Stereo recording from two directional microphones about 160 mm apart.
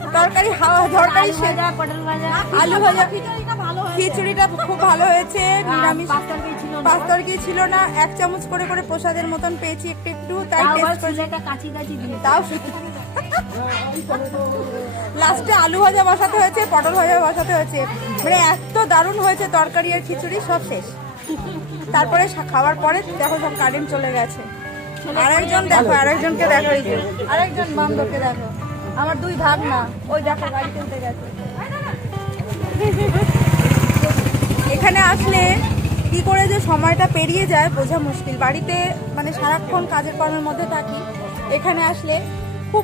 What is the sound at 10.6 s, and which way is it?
A woman's voice, 15° left (ahead or behind).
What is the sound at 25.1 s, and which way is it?
Speech, 40° left (ahead or behind).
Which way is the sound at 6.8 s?
30° left (ahead or behind).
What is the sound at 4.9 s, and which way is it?
Music, 30° left (ahead or behind).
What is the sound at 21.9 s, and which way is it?
A woman's voice, 25° left (ahead or behind).